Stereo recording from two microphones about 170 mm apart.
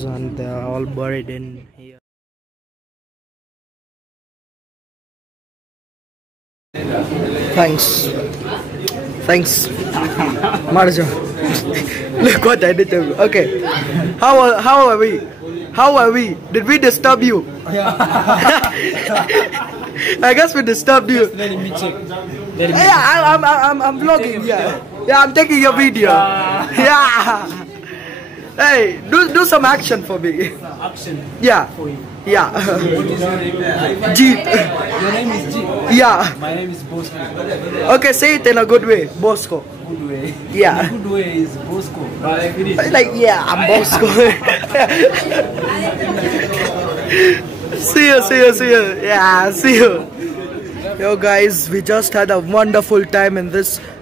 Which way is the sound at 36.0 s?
20° left (ahead or behind).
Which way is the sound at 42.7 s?
20° left (ahead or behind).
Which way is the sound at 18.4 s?
10° left (ahead or behind).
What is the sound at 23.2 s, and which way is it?
Speech, 10° right (ahead or behind).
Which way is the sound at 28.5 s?
5° left (ahead or behind).